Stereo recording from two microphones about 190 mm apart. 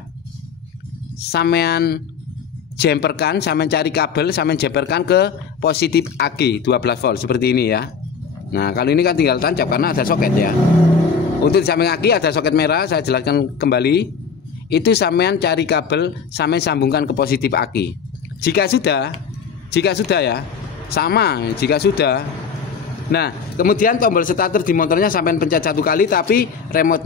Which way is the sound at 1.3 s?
60° left (ahead or behind).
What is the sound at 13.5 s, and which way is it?
Speech, 60° left (ahead or behind).